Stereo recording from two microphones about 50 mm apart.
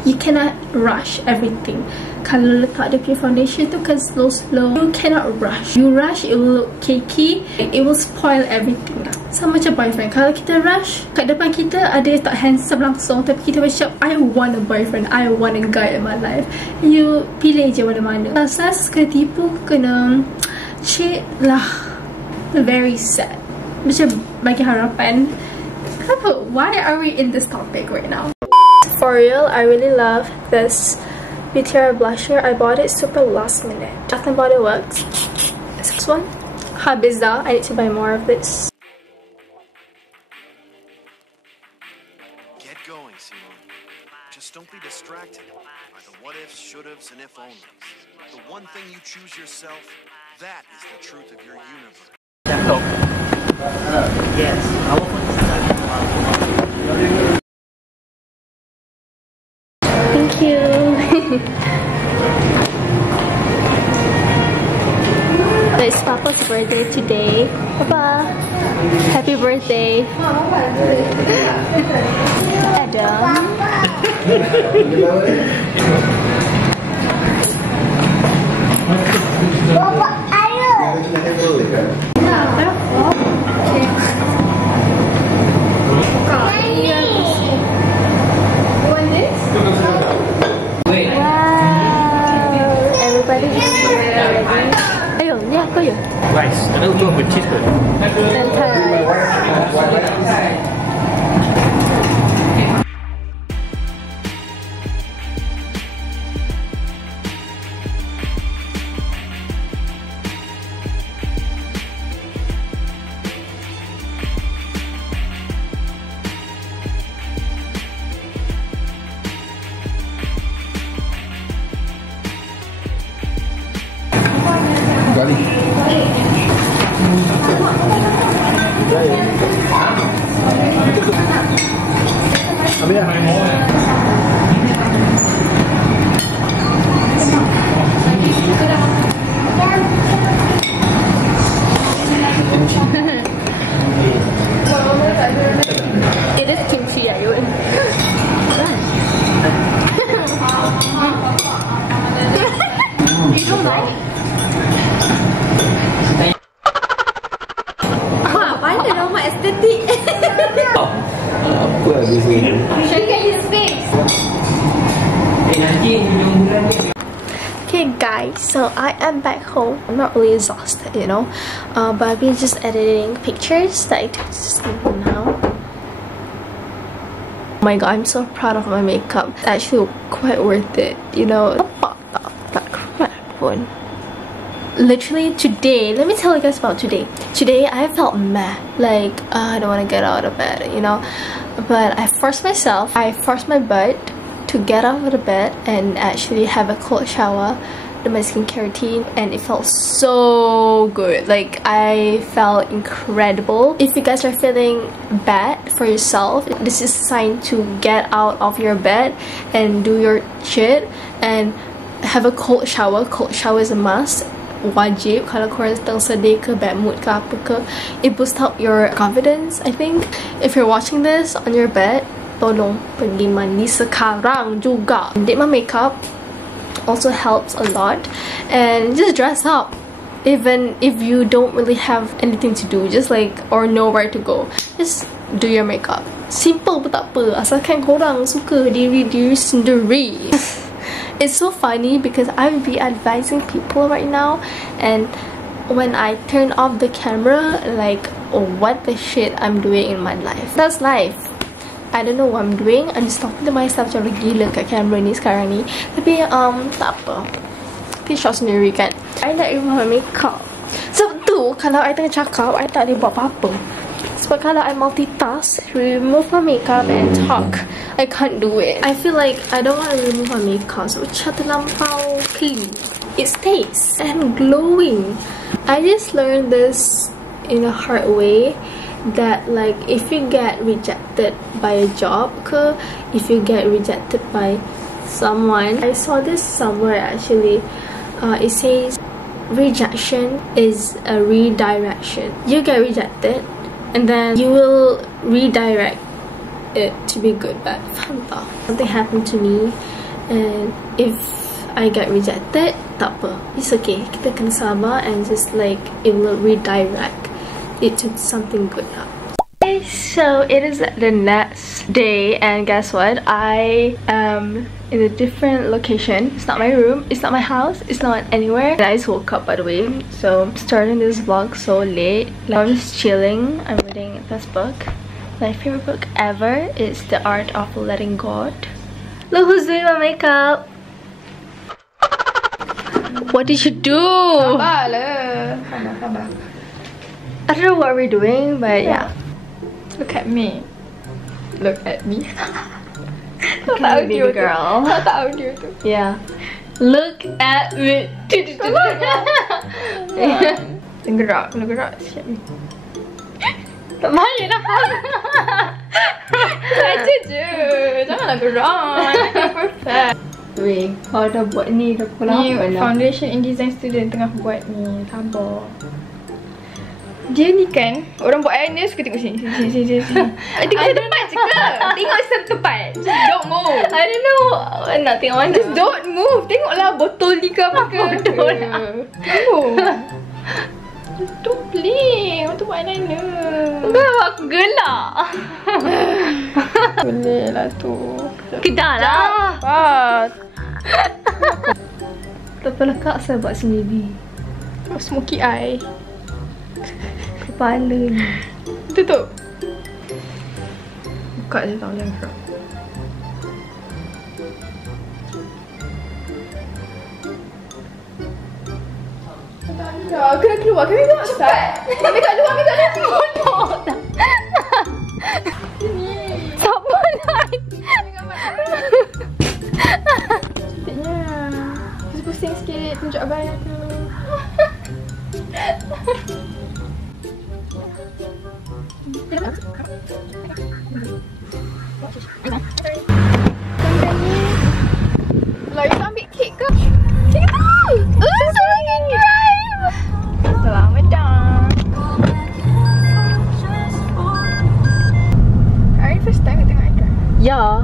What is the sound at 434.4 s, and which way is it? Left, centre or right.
Vehicle, right.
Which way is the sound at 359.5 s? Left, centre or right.
Centre.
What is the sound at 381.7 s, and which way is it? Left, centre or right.
A woman's voice, centre.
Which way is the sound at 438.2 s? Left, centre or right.
Centre.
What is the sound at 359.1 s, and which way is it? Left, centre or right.
Speech, centre.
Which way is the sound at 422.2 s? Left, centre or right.
Left.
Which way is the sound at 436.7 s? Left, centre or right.
Right.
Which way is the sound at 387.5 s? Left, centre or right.
Centre.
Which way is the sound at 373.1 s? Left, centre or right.
Centre.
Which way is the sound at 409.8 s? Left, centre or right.
Centre.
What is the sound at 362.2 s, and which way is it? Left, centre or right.
A woman's voice, centre.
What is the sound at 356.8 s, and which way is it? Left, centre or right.
A woman's voice, right.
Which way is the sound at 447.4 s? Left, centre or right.
Centre.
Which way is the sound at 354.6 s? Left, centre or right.
Centre.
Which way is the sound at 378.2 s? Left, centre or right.
Centre.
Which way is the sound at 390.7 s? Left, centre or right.
Centre.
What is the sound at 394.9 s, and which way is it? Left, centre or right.
Speech, right.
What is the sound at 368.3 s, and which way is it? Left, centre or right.
A woman's voice, centre.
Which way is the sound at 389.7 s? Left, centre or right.
Centre.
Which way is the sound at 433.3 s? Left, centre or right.
Centre.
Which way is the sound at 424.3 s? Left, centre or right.
Centre.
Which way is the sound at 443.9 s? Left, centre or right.
Right.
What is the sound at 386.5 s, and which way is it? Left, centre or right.
Chuckle, centre.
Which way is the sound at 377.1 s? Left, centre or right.
Right.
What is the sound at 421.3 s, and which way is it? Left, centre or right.
Music, centre.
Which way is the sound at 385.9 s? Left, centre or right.
Centre.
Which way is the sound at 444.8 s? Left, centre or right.
Centre.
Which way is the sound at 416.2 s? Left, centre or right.
Centre.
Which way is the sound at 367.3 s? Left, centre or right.
Centre.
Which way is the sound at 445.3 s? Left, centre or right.
Centre.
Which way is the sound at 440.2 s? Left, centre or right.
Centre.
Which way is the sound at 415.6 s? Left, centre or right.
Centre.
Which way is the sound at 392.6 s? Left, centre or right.
Centre.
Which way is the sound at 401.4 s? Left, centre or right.
Centre.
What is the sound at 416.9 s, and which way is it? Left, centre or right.
Music, right.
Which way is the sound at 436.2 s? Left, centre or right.
Centre.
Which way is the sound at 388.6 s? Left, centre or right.
Centre.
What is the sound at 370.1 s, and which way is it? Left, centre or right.
Speech, centre.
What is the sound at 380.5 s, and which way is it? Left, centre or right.
Music, centre.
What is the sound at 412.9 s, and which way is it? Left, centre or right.
Music, centre.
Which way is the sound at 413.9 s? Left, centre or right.
Right.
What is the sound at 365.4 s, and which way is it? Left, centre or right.
A woman's voice, right.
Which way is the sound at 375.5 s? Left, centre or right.
Centre.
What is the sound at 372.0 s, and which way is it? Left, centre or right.
A woman's voice, centre.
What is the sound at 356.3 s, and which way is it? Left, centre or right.
Laughter, centre.